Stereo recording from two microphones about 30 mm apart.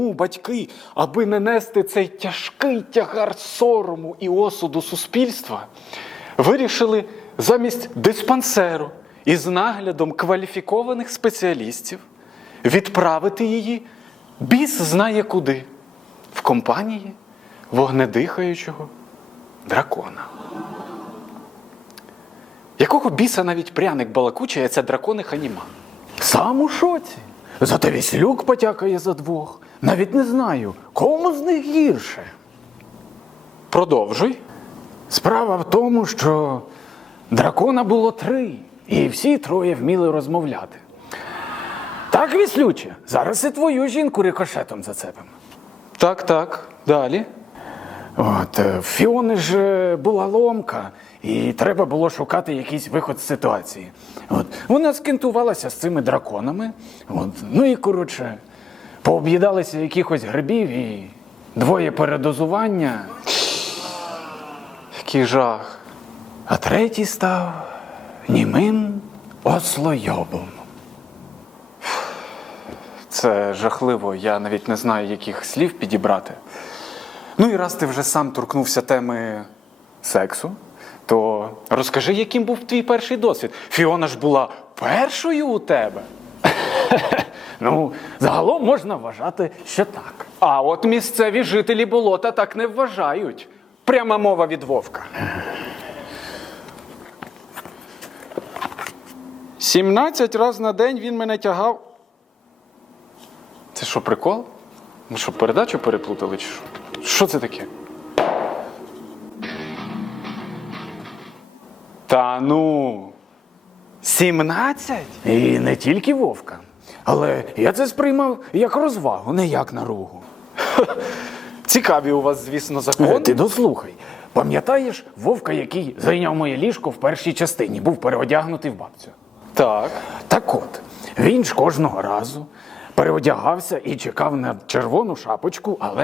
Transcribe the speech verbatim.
батьки, аби не нести цей тяжкий тягар сорому і осуду суспільства, вирішили замість диспансеру із наглядом кваліфікованих спеціалістів відправити її біс знає куди, в компанії вогнедихаючого дракона. Якого біса навіть пряник балакучий, а це дракони ханіма? Сам у шоці. Зате Віслюк потякає за двох. Навіть не знаю, кому з них гірше. Продовжуй. Справа в тому, що дракона було три, і всі троє вміли розмовляти. Так, Віслюче, зараз і твою жінку рикошетом зацепимо. Так, так, далі. От, в Фіони ж була ломка, і треба було шукати якийсь виход з ситуації. От, вона скінтувалася з цими драконами, от, ну і, коротше, пооб'їдалися якихось грибів і двоє передозування. Який жах. А третій став німим ослойобом. Це жахливо, я навіть не знаю, яких слів підібрати. Ну і раз ти вже сам торкнувся теми сексу, то розкажи, яким був твій перший досвід. Фіона ж була першою у тебе. Ну, загалом можна вважати, що так. А от місцеві жителі болота так не вважають. Пряма мова від Вовка. сімнадцять разів на день він мене тягав. Це що, прикол? Ми що, передачу переплутали чи що? Що це таке? Та ну, сімнадцять? І не тільки Вовка. Але я це сприймав як розвагу, не як наругу. Цікаві у вас, звісно, закони. Ти дослухай. Пам'ятаєш Вовка, який зайняв моє ліжко в першій частині, був переодягнутий в бабцю? Так. Так от, він ж кожного разу переодягався і чекав на червону шапочку, але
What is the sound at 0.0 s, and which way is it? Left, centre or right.
A woman's voice, centre.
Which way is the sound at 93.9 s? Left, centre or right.
Centre.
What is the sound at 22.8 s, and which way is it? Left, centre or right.
Speech, centre.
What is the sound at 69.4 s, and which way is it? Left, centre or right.
Speech, centre.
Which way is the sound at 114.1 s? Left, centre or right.
Centre.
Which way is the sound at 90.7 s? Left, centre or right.
Centre.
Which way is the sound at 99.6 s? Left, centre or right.
Centre.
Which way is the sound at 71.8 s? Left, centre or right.
Centre.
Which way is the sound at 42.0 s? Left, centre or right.
Centre.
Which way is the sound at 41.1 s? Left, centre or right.
Centre.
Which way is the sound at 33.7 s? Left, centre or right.
Centre.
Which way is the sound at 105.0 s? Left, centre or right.
Centre.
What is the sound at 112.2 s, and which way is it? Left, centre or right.
Speech, centre.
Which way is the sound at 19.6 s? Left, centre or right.
Centre.